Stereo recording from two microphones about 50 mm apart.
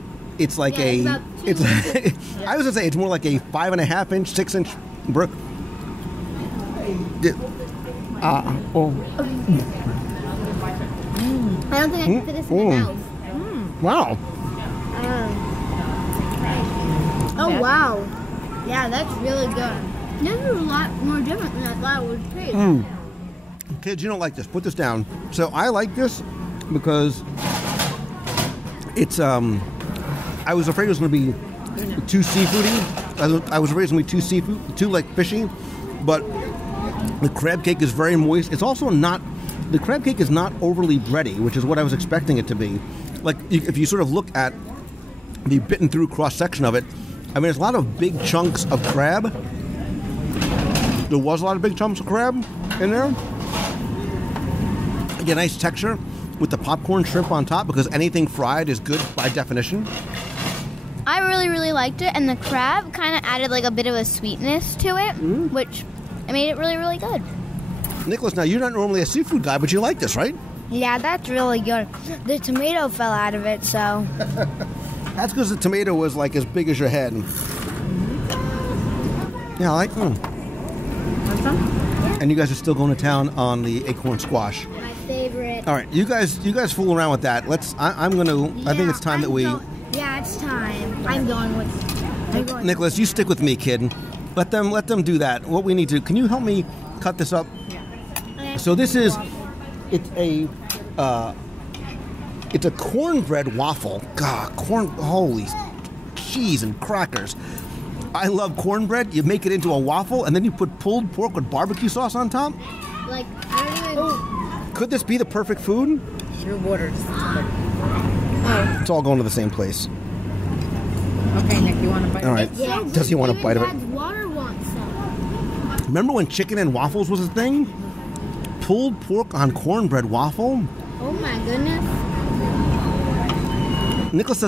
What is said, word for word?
it's like yeah, a, it's, it's I was gonna say it's more like a five and a half inch, six inch brook. Uh, oh. I don't think I can fit this in my mouth. Mm. Wow. Uh, oh, wow. Yeah, that's really good. This is a lot more different than I thought it would be. Mm. Kids, you don't like this. Put this down. So I like this because it's, um, I was afraid it was going to be too seafoody. I was, I was afraid it was going to be too seafood, too like fishy. But the crab cake is very moist. It's also not, the crab cake is not overly bready, which is what I was expecting it to be. Like, if you sort of look at the bitten through cross-section of it, I mean, there's a lot of big chunks of crab. There was a lot of big chunks of crab in there. Again, nice texture with the popcorn shrimp on top, because anything fried is good by definition. I really, really liked it, and the crab kind of added like a bit of a sweetness to it, mm. which made it really, really good. Nicholas, now you're not normally a seafood guy, but you like this, right? Yeah, that's really good. The tomato fell out of it, so... That's because the tomato was like as big as your head. Yeah, I like them. And you guys are still going to town on the acorn squash. My favorite. All right, you guys, you guys fool around with that. Let's. I, I'm going to. Yeah, I think it's time I'm that we. Go, yeah, it's time. I'm going with. I'm going Nicholas, you stick with me, kid. Let them. Let them do that. What we need to. Can you help me cut this up? Yeah. So this is. It's a. Uh, it's a cornbread waffle. God, corn. Holy cheese and crackers. I love cornbread. You make it into a waffle, and then you put pulled pork with barbecue sauce on top. Like, I don't even... Oh. Could this be the perfect food? Your water. Oh. It's all going to the same place. Okay, Nick, you want a bite all right. of it? Yeah. Does he want a bite of it? Water wants some. Remember when chicken and waffles was a thing? Pulled pork on cornbread waffle? Oh, my goodness. Nicholas doesn't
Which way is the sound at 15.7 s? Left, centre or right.
Centre.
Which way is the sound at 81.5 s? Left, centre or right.
Centre.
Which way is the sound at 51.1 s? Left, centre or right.
Centre.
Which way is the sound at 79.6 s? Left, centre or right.
Centre.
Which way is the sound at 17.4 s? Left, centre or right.
Left.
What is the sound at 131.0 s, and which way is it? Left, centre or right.
Speech, left.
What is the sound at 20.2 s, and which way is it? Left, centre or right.
Speech, left.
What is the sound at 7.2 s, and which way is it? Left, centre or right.
Speech, centre.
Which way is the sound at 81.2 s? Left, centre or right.
Left.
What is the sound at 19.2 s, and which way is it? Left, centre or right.
Speech, centre.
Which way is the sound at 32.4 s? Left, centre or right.
Right.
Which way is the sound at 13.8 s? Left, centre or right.
Right.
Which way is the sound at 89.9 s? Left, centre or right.
Centre.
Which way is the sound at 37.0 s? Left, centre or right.
Centre.